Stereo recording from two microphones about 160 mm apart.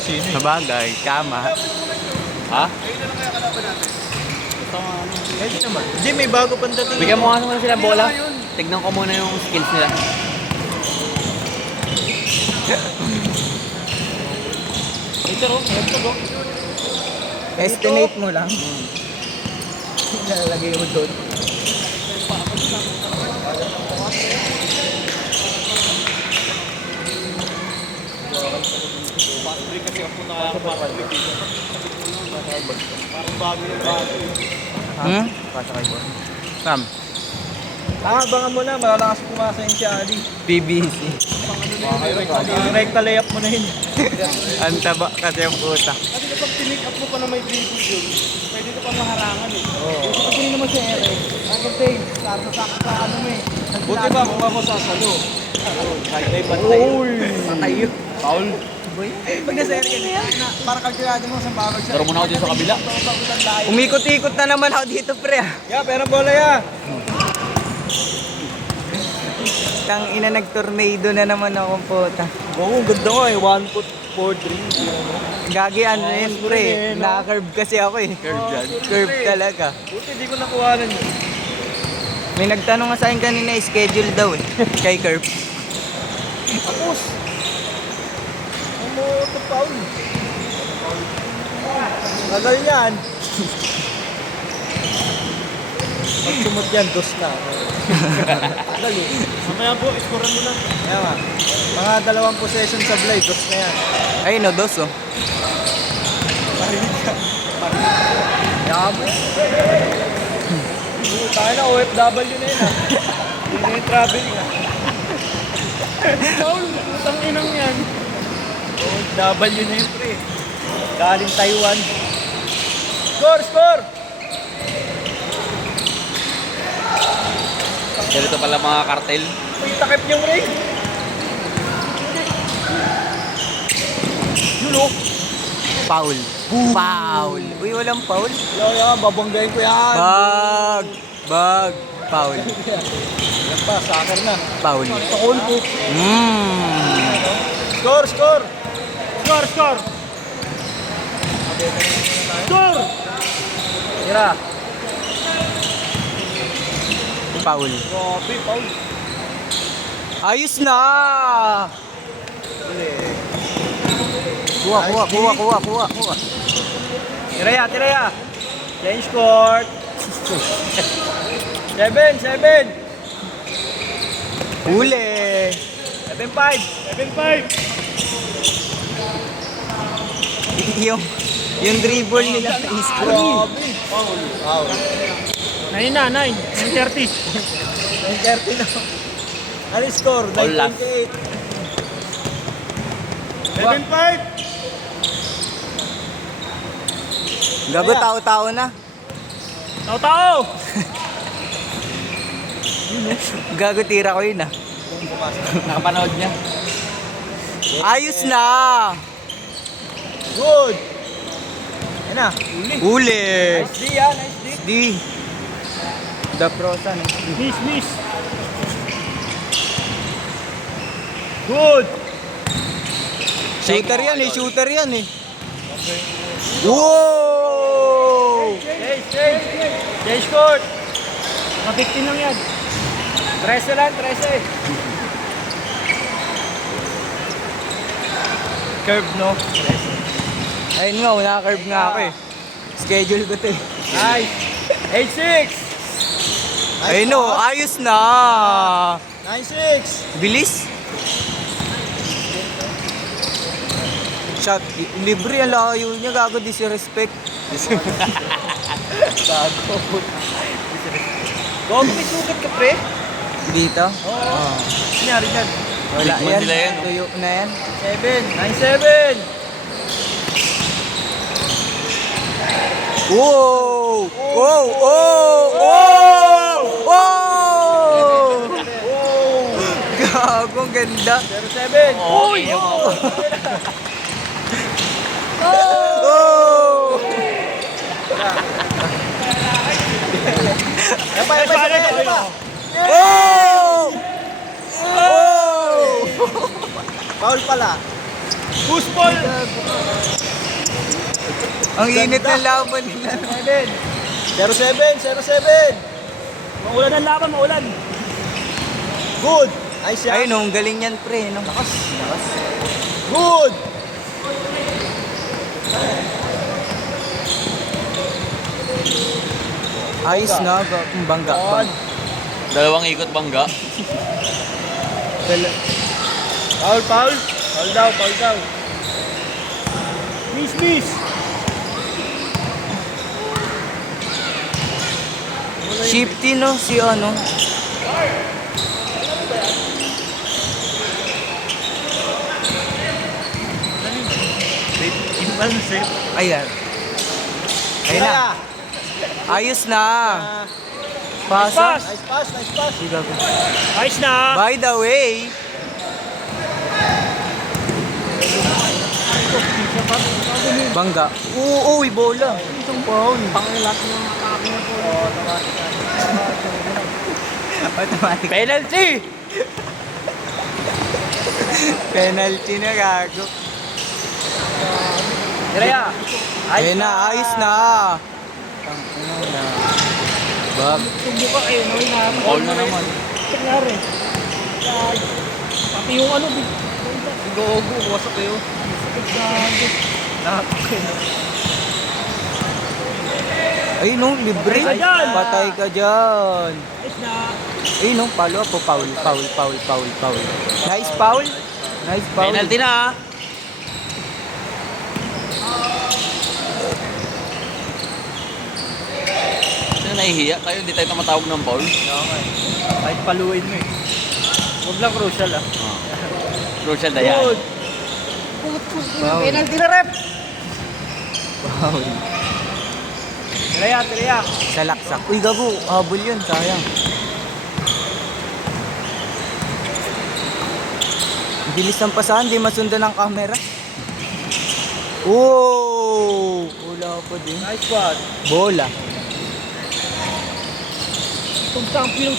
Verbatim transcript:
Sabagay, tama. Ha? Pwede naman. Hindi, may bago pang dating. Bigyan mo nga naman sila bola. Tignan ko muna yung skills nila. Ito ro, ito ro. Estimate mo lang. Nalalagay mo doon. Pasbreak kasi ako nakakapasbreak dito. Parang bago yung bago. Hmm? Pasakay ko. Sam? Ah, abangan mo na. Malalakas pumasa yung si Ali. P B C. Rekta layup mo na yun. Ang taba kasi yung puta. Kasi kapag tinick up mo pa na may dribble yun, pwede ka pa maharangan eh. Oo. Kasi hindi naman si Eric. Ang kapatid, start na sakit sa ano mo eh. Buti ba kung ako sasalo? Kahit may bantay yun. Patay yun. Paul. Pag nasa Eric yan, parang kalkulado mo sa bawag siya. Pero muna ako dito sa kabila. Umikot-ikot na naman ako dito, pre. Yeah, pero bola ya. Tang ina, nag-tornado na naman ako, puta. Oo, ganda ko eh. one foot four three. Gagi, ano oh, yun, pre. Eh, no? Naka-curve kasi ako eh. Curve yan. Oh, curve pre. Talaga. Buti, di ko nakuha na yun. May nagtanong nga sa akin kanina, schedule daw eh. Kay curve. Tapos. Ang mo ito, Paul. Nagal yan. Pag sumot yan, dos na. Tagal eh. Mamaya po, iskoran mo na. Kaya nga. Mga dalawang possession sa blade, dos na yan. Ay, no, dos oh. Parinig ka. Parinig ka. Yabo. Tayo na, O F W na yun ah. Hindi na yung traveling ah. Paul, utang inang yan. O F W na yun, pre. Galing Taiwan. Score, score! Ganito pala mga kartel. May takip niyong rin. Yun o. Foul. Boom. Foul. Uy, walang foul. Yaw, yaw, babanggayin ko yan. Bag. Bag. Foul. Yan pa, soccer na. Foul. Foul po. Mm. Score, score. Score, score. Score. Tira. Paul. Grabe, Paul. Ayos na! Kuha, kuha, kuha, kuha, kuha, kuha. Tiraya, tiraya. Change court. Seven, seven. Huli. Seven, five. Seven, five. Yung, yung dribble nila sa iskor. Grabe. Paul. Paul. Nine na, nine. nine thirty. nine thirty na. Ano score? nine twenty-eight. seven five. Gago, tao-tao na. Tao-tao! Gago, tira ko yun ah. Nakapanood niya. Ayos na! Good! Yan na, uli. Uli! Nice D ah, nice D. D. The Prosa, nice D. Miss, miss. Good! Shooter yan eh, shooter yan eh. Wow! Chase, chase! Chase court! Mabiktin lang yan. Trese lang, trese. Curve, no? Ayun nga, naka-curve nga ako eh. Schedule ko ito eh. Nice! eight six! Ayun no, ayos na! nine six! Bilis! Shot, libre ang layo niya, gago, disrespect. Gago. Gago, may sugat ka pre? Dito? Oo. Oh. Nangyari dyan? Wala yan, yan tuyo na yan. seven, nine seven! Wow! Wow! Oh! Oh! Oh! Gago, ang ganda. zero seven! Uy! Oh! Oh! Apa apa apa? Oh! Oh! Foul pala. Push ball. Ang init ng laban nila. zero seven, zero seven. Maulan ang laban, maulan. Good. Ay siya. Ay no, galing yan pre, no. Lakas, lakas. Good. Ayos na, bangga. Bang. Dalawang ikot bangga. Foul, foul. Foul daw, foul daw. Miss, miss. Shifty no, si ano. Ayan. Ayun na. Ayos na. Pass. Nice pass, nice pass. Ayos na. By the way. Bangga. Oo, uy, bola. Isang pound. Pangilat ng atake ng bola. Automatic. Penalty! Penalty na gago. Raya. Ayun na, ayos na. Tangina na. Bag. Tumbo ka eh, no? All na naman. Nangyari. Pati yung ano, gogo, wasak kayo. Ayun no, libre. Patay ka dyan. Ayun no, palo ako. Foul, foul, foul, foul, foul. Nice foul. Nice foul. Penalty na. Nahihiya tayo, hindi tayo tumatawag ng foul. Okay. Kahit paluin mo eh. Huwag lang crucial ah. Oh. Crucial na yan. Penalty na rep! Foul. Tiraya, tiraya. Salaksak. Uy gago, habol yun, sayang. Bilis ng pasahan, di masundan ng camera. Oh! Wala pa din. Nice spot. Bola. Kung champion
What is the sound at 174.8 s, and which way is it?
Boat, 20° right (ahead or behind).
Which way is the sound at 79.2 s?
20° right (ahead or behind).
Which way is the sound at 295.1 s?
10° right (ahead or behind).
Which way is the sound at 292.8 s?
10° right (ahead or behind).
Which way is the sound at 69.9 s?
20° right (ahead or behind).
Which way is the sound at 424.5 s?
15° right (ahead or behind).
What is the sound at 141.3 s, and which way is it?
Basketball bounce, 15° right (ahead or behind).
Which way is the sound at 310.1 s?
5° right (ahead or behind).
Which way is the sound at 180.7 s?
5° right (ahead or behind).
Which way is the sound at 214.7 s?
15° right (ahead or behind).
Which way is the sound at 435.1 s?
25° right (ahead or behind).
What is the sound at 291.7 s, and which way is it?
A man's voice, 25° left (ahead or behind).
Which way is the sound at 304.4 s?
25° left (ahead or behind).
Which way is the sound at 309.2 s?
25° left (ahead or behind).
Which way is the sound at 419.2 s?
5° left (ahead or behind).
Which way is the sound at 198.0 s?
15° right (ahead or behind).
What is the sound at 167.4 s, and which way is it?
Speech, 15° left (ahead or behind).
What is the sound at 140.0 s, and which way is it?
Mantra, 15° right (ahead or behind).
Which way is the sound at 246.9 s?
Centre (ahead or behind).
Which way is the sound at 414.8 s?
10° left (ahead or behind).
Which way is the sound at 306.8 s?
25° right (ahead or behind).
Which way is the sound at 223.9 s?
25° right (ahead or behind).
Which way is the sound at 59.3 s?
5° left (ahead or behind).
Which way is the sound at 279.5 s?
Centre (ahead or behind).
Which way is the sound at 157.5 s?
25° right (ahead or behind).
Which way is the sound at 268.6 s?
10° left (ahead or behind).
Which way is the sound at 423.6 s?
10° left (ahead or behind).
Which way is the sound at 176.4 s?
15° left (ahead or behind).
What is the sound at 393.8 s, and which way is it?
Speech, 20° right (ahead or behind).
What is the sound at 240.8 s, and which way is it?
Speech, 20° right (ahead or behind).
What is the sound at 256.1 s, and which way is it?
Speech, 15° right (ahead or behind).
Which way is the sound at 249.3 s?
25° left (ahead or behind).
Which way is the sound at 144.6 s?
15° right (ahead or behind).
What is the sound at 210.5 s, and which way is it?
Basketball bounce, 25° left (ahead or behind).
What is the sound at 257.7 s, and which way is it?
Speech, centre (ahead or behind).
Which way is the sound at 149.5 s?
10° right (ahead or behind).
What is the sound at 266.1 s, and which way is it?
Speech, 20° right (ahead or behind).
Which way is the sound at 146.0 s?
Centre (ahead or behind).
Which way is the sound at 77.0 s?
25° right (ahead or behind).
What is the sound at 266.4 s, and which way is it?
Speech, centre (ahead or behind).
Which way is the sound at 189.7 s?
25° left (ahead or behind).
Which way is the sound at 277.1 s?
5° left (ahead or behind).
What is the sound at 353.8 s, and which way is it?
Speech, centre (ahead or behind).